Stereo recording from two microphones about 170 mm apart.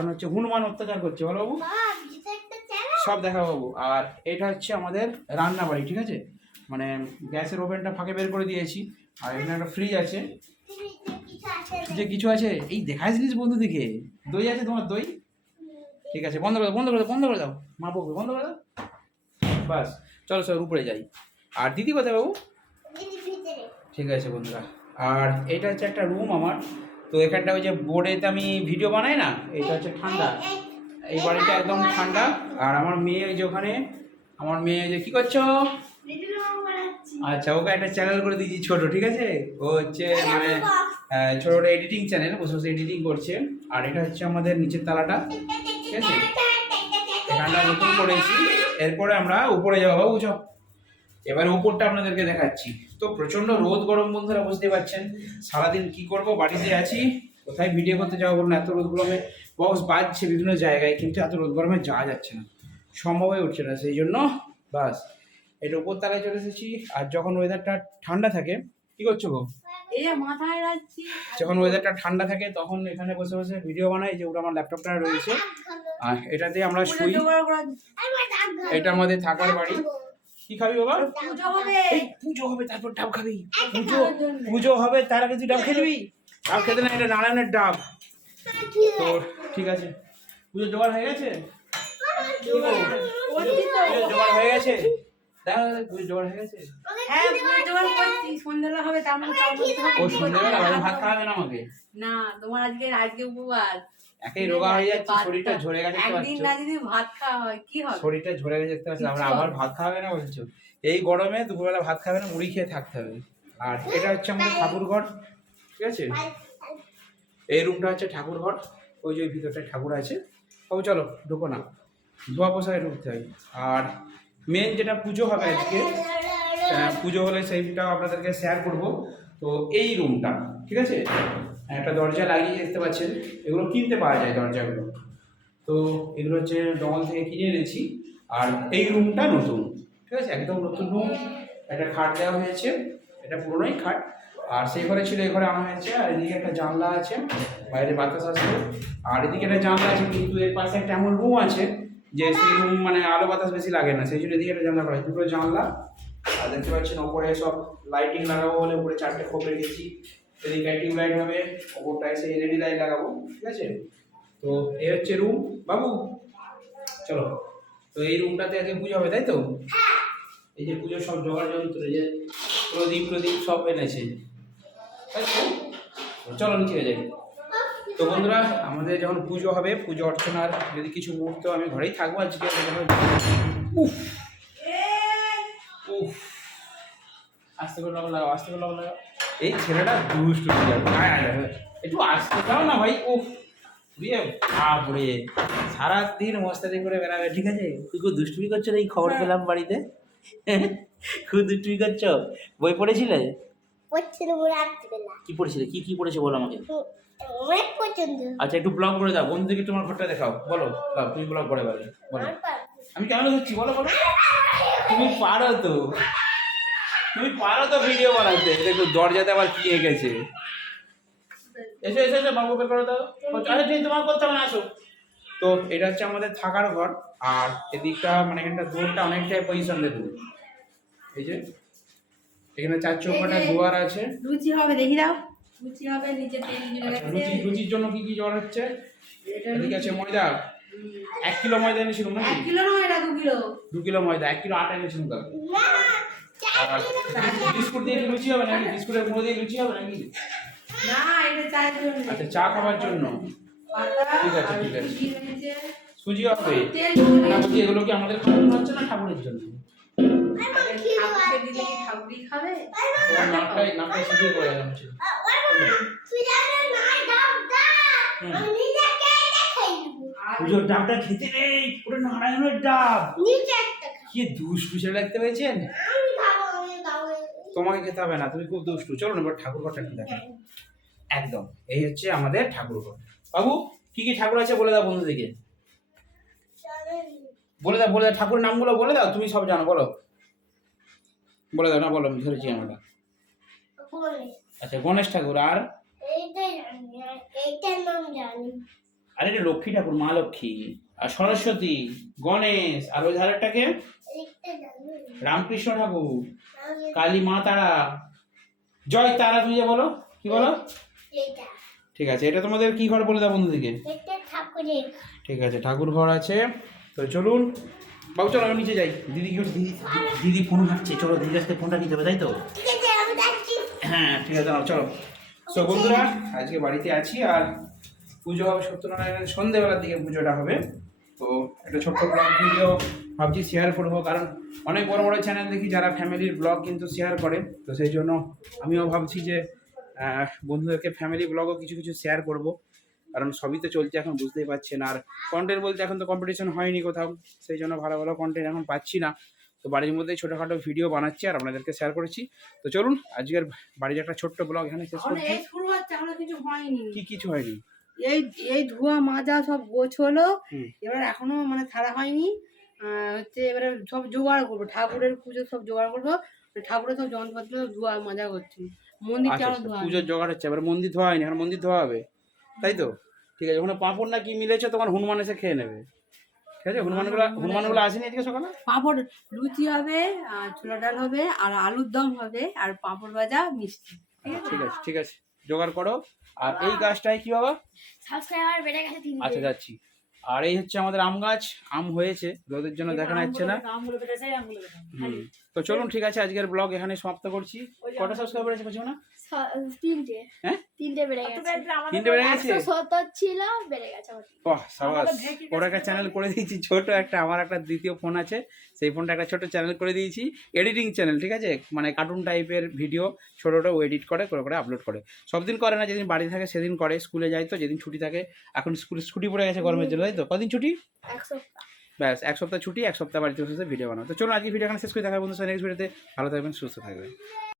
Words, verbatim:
হচ্ছে হনুমান অত্যাচার করছে, বলো বাবু? সব দেখাবো বাবু। আর এটা হচ্ছে আমাদের রান্না বাড়ি, ঠিক আছে? মানে গ্যাসের ওভেনটা ফাঁকে বের করে দিয়েছি, আর এখানে একটা ফ্রিজ আছে, যে কিছু আছে। এই দেখায় জিনিস বন্ধু দেখে, দই আছে তোমার? দই ঠিক আছে, বন্ধ করে দাও, বন্ধ করে দাও, বন্ধ করে দাও, মা বকবে, বন্ধ করে দাও। বাস চলো সব উপরে যাই। আর দিদি কোথায় বাবু? ঠিক আছে বন্ধুরা। আর এটা হচ্ছে একটা রুম আমার, তো এখানটা ওই যে বোর্ডেতে আমি ভিডিও বানাই না, এটা হচ্ছে ঠান্ডা, এই বাড়িটা একদম ঠান্ডা। আর আমার মেয়ে ওই যে ওখানে, আমার মেয়ে যে কী করছো? আচ্ছা, ওকে একটা চ্যানেল করে দিয়েছি ছোটো, ঠিক আছে? ও হচ্ছে মানে ছোটো একটা এডিটিং চ্যানেল, বসে বসে এডিটিং করছে। আর এটা হচ্ছে আমাদের নিচের তালাটা, ঠিক আছে? এখানটা নতুন করেছি। এরপরে আমরা উপরে যাবো, বুঝো? এবার উপরটা আপনাদেরকে দেখাচ্ছি। তো প্রচণ্ড রোদ গরম বন্ধুরা, বুঝতে পারছেন। সারাদিন কি করব, বাড়িতে আছি, কোথায় ভিডিও করতে যাবো বলুন? এত রোদ গরমে বক্স বাজছে বিভিন্ন জায়গায়, কিন্তু এত রোদ গরমে যাওয়া যাচ্ছে না, সম্ভব হয়ে উঠছে না। সেই জন্য বাস এটা উপর তালায় চলে এসেছি। আর যখন ওয়েদারটা ঠান্ডা থাকে, কি করছো গো? এই মাথায় রাখছি। যখন ওয়েদারটা ঠান্ডা থাকে তখন এখানে বসে বসে ভিডিও বানাই, যে ওটা আমার ল্যাপটপটা রয়েছে। আর এটাতে আমরা শুই, এটা আমাদের থাকার বাড়ি। কি খাবি বাবা? পুজো হবে, পুজো হবে তারপর ডাব খাবি। পুজো পুজো হবে তার আগে তুই ডাব খেয়ে নিবি? ডাব খেতে না, এটা নারায়ণের ডাব। তো ঠিক আছে, পুজো জোগাড় হয়ে গেছে, জোগাড় হয়ে গেছে, পুজো জোগাড় হয়ে গেছে। হ্যাঁ, পুজো জোগাড় করছি, সন্ধ্যাবেলা হবে। তার মানে ও সন্ধ্যাবেলা ভাত খাওয়াবে না আমাকে? না, তোমার আজকে আজকে উপবাস। একই রোগা হয়ে যাচ্ছে, শরীরটা ঝরে গেছে। একদিন না যদি ভাত খাওয়া হয় কি হবে? শরীরটা ঝরে গেছে, দেখতে পাচ্ছি। আমরা আবার ভাত খাওয়াবে না বলছো? এই গরমে দুপুরবেলা ভাত খাবে না, মুড়ি খেয়ে থাকতে হবে। আর এটা হচ্ছে আমাদের ঠাকুর ঘর, ঠিক আছে? এই রুমটা হচ্ছে ঠাকুর ঘর, ওই যে ভিতরটা ঠাকুর আছে। ও চলো ঢুকো না, ধোয়া পোশাকে ঢুকতে হয়। আর মেন যেটা পুজো হবে আজকে, পুজো হলে সেইটাও আপনাদেরকে শেয়ার করব। তো এই রুমটা, ঠিক আছে? একটা দরজা লাগিয়ে দেখতে পাচ্ছেন, এগুলো কিনতে পাওয়া যায় দরজাগুলো। তো এগুলো হচ্ছে দমন থেকে কিনে এনেছি। আর এই রুমটা নতুন, ঠিক আছে? একদম নতুন রুম। একটা খাট দেওয়া হয়েছে, এটা পুরোনোই খাট। আর সেই ঘরে ছিল, এই ঘরে আনা হয়েছে। আর এদিকে একটা জানলা আছে, বাইরে বাতাস আসবে। আর এদিকে একটা জানলা আছে, কিন্তু এর পাশে একটা এমন রুম আছে যে সেই রুম মানে আলো বাতাস বেশি লাগে না, সেই জন্য এদিকে একটা জানলা করা হয়। দুটো জানলা। আর দেখতে পাচ্ছেন ওপরে সব লাইটিং লাগাবো বলে উপরে চারটে খোপ রেখেছি। এদিকে টিউব লাইট হবে, ওপরটায় সেই এলইডি লাইট লাগাবো, ঠিক আছে? তো এই হচ্ছে রুম বাবু, চলো। তো এই রুমটাতে আজকে পুজো হবে, তাই তো? এই যে পুজোর সব জোগাড় যন্ত্র, যে প্রদীপ প্রদীপ সব এনেছে, তাই তো? চলো নিচে যাই। তো বন্ধুরা, আমাদের যখন পুজো হবে, পুজো অর্চনার যদি কিছু মুহূর্ত আমি ঘরেই থাকবো আজকে। উফ উফ আস্তে করে লাগাও, লাগাও আস্তে করে লাগাও, লাগাও। এই ছেলেটা দুষ্ট হয়ে যাবে, একটু আসতে চাও না ভাই? উফ দিয়ে বাপরে, সারাদিন মস্তানি করে বেড়াবে, ঠিক আছে? তুই খুব দুষ্টুমি করছো, এই খবর পেলাম বাড়িতে। খুব দুষ্টুমি করছো। বই পড়েছিলে? কি পড়েছিলে? কি কি পড়েছে বলো আমাকে। আচ্ছা, একটু ব্লগ করে দাও, বন্ধুদেরকে তোমার ঘরটা দেখাও, বলো। তুমি ব্লগ করে পারবে, বলো। আমি কেন করছি বলো, বলো। তুমি পারো তো, তুমি পারো তো ভিডিও বানাতে। দেখো দরজাতে আবার কি এঁকেছে। এসো এসো এসো, বাবু বের করে দাও। আচ্ছা ঠিক, তোমার করতে হবে না, আসো। তো এটা হচ্ছে আমাদের থাকার ঘর। আর এদিকটা মানে এখানটা দূরটা অনেকটাই পজিশন দেখুন, এই যে এখানে চার চৌকাটা দুয়ার আছে। লুচি হবে, দেখি দাও। লুচি হবে, নিচে তেল দিয়ে গেছে। লুচি লুচির জন্য কি কি জল হচ্ছে? এটা ঠিক আছে, ময়দা এক কিলো ময়দা এনেছিলাম না? এক কিলো নয়, এটা দু কিলো। দু কিলো ময়দা, এক কিলো আটা এনেছিলাম। না, বিস্কুট দিয়ে লুচি হবে নাকি? বিস্কুটের গুঁড়ো দিয়ে লুচি হবে নাকি? না, এটা চায়ের জন্য। আচ্ছা, চা খাওয়ার জন্য। ঠিক আছে ঠিক আছে। সুজি হবে। না বলছি, এগুলো কি আমাদের খাওয়ার জন্য হচ্ছে না ঠাকুরের জন্য? ঠাকুরকে দিলে কি ঠাকুরই খাবে? নামটাই নামটাই সুজি করে যাচ্ছে। পুজোর ডাবটা খেতে নেই, ওটা নারায়ণের ডাব। কি দুষ্টু ছেলে দেখতে পেয়েছেন? তোমাকে খেতে হবে না, তুমি খুব দুষ্টু। চলো না এবার ঠাকুর ঘরটা একটু দেখো। একদম এই হচ্ছে আমাদের ঠাকুর ঘর। বাবু, কি কি ঠাকুর আছে বলে দাও বন্ধুদেরকে। বলে দাও বলে দাও ঠাকুরের নামগুলো বলে দাও, তুমি সব জানো, বলো বলে দাও। না বলো, আমি ধরেছি আমরা। আচ্ছা, গণেশ ঠাকুর। আর আরে এটা লক্ষ্মী ঠাকুর, মা লক্ষ্মী। আর সরস্বতী, গণেশ। আর ওই ধারেরটাকে রামকৃষ্ণ ঠাকুর, কালী মা তারা। জয় তারা, তুমি যে বলো, কি বলো? ঠিক আছে, এটা তোমাদের কি ঘর বলে দাও বন্ধুদিকে। ঠিক আছে, ঠাকুর ঘর আছে। তো চলুন বাবু, চলো আমি নিচে যাই। দিদি কি দিদি দিদি ফোন ঘাটছে, চলো দিদির কাছে ফোনটা নিতে হবে, তাই তো? হ্যাঁ ঠিক আছে, চলো। তো বন্ধুরা, আজকে বাড়িতে আছি, আর পুজো হবে সত্যনারায়ণের সন্ধ্যেবেলার দিকে পুজোটা হবে। তো একটা ছোট্ট ব্লগ ভিডিও ভাবছি শেয়ার করবো, কারণ অনেক বড় বড় চ্যানেল দেখি যারা ফ্যামিলির ব্লগ কিন্তু শেয়ার করে। তো সেই জন্য আমিও ভাবছি যে বন্ধুদেরকে ফ্যামিলি ব্লগও কিছু কিছু শেয়ার করব, কারণ সবই তো চলছে এখন, বুঝতেই পারছেন। আর কন্টেন্ট বলতে এখন তো কম্পিটিশন হয়নি কোথাও, সেই জন্য ভালো ভালো কন্টেন্ট এখন পাচ্ছি না। তো বাড়ির মধ্যেই ছোটোখাটো ভিডিও বানাচ্ছি আর আপনাদেরকে শেয়ার করেছি। তো চলুন আজকের বাড়ির একটা ছোট্ট ব্লগ এখানে শেষ করছি। কি কিছু হয়নি, এই এই ধোয়া মাজা সব গোছলো, এবার এখনো মানে ছাড়া হয়নি। হচ্ছে এবারে সব জোগাড় করবো, ঠাকুরের পুজো সব জোগাড় করবো। ঠাকুরের সব যন্ত্রপাতি ধোয়া মাজা করছি, মন্দিরটা ধোয়া, পুজোর জোগাড় হচ্ছে। এবার মন্দির ধোয়া হয়নি, এখন মন্দির ধোয়া হবে, তাই তো? ঠিক আছে, ওখানে পাঁপড় না কি মিলেছে, তোমার হনুমান এসে খেয়ে নেবে। ঠিক আছে, হনুমানগুলো হনুমানগুলো আসেনি এদিকে সকালে। পাঁপড়, লুচি হবে, আর ছোলা ডাল হবে, আর আলুর দম হবে, আর পাঁপড় ভাজা, মিষ্টি। ঠিক আছে ঠিক আছে, জোগাড় করো। আর এই গাছটাই কি বাবা? সাবস্ক্রাইবার বেড়ে গেছে তিন। আচ্ছা যাচ্ছি। আর এই হচ্ছে আমাদের আম গাছ, আম হয়েছে, রোদের জন্য দেখা যাচ্ছে না। হুম, তো চলুন ঠিক আছে, আজকের ব্লগ এখানে সমাপ্ত করছি। কটা সাবস্ক্রাইবার আছে বলছো না? তিনটে। হ্যাঁ, তিনটে বেড়ে গেছে। তিনটে বেড়ে গেছে, একশো সত্তর ছিল, বেড়ে গেছে। বাহ, সাবাস। ওর একটা চ্যানেল করে দিয়েছি ছোট একটা, আমার একটা দ্বিতীয় ফোন আছে, সেই ফোনটা একটা ছোট চ্যানেল করে দিয়েছি, এডিটিং চ্যানেল। ঠিক আছে, মানে কার্টুন টাইপের ভিডিও ছোট ছোট এডিট করে করে করে আপলোড করে। সব দিন করে না, যেদিন বাড়ি থাকে সেদিন করে, স্কুলে যায় তো, যেদিন ছুটি থাকে। এখন স্কুলে ছুটি পড়ে গেছে গরমের জন্য, তাই তো? কদিন ছুটি? এক সপ্তাহ। ব্যাস, এক সপ্তাহ ছুটি, এক সপ্তাহ বাড়িতে বসে ভিডিও বানাও। তো চলো আজকে ভিডিও এখানে শেষ করে দেখা বন্ধু, নেক্সট ভিডিওতে ভালো থাকবেন, সুস্থ থাকবেন।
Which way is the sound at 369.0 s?
35° left (ahead or behind).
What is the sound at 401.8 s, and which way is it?
Speech, 10° right (ahead or behind).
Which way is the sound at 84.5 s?
10° right (ahead or behind).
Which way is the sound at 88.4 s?
25° right (ahead or behind).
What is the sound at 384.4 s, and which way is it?
Speech, 15° right (ahead or behind).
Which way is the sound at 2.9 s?
Centre (ahead or behind).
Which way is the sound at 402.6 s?
25° right (ahead or behind).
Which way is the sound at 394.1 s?
40° left (ahead or behind).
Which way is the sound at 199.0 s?
15° right (ahead or behind).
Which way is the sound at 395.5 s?
5° right (ahead or behind).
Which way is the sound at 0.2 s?
5° right (ahead or behind).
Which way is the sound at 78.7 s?
Centre (ahead or behind).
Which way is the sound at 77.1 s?
60° right (ahead or behind).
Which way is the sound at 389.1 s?
5° right (ahead or behind).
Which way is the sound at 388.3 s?
70° left (ahead or behind).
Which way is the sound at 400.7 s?
25° right (ahead or behind).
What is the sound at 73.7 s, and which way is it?
A man's voice, 5° right (ahead or behind).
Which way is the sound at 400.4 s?
10° right (ahead or behind).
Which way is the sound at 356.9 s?
10° left (ahead or behind).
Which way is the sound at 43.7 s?
5° right (ahead or behind).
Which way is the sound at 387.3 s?
Centre (ahead or behind).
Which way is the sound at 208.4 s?
Centre (ahead or behind).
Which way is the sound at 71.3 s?
5° right (ahead or behind).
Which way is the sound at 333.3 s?
10° right (ahead or behind).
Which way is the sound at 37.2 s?
Centre (ahead or behind).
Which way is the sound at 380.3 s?
10° left (ahead or behind).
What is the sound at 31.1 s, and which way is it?
A man's voice, 5° right (ahead or behind).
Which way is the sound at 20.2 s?
10° right (ahead or behind).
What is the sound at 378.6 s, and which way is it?
Speech, 30° left (ahead or behind).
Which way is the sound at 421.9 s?
10° left (ahead or behind).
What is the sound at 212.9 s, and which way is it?
A man's voice, 20° left (ahead or behind).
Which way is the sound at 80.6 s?
10° right (ahead or behind).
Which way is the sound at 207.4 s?
15° right (ahead or behind).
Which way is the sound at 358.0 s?
35° left (ahead or behind).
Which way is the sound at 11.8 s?
Centre (ahead or behind).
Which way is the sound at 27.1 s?
5° right (ahead or behind).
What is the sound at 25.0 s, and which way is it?
Speech, 10° right (ahead or behind).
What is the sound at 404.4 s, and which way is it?
Speech, 15° right (ahead or behind).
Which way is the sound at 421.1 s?
20° right (ahead or behind).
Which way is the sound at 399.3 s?
35° right (ahead or behind).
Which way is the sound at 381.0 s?
25° left (ahead or behind).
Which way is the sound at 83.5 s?
40° right (ahead or behind).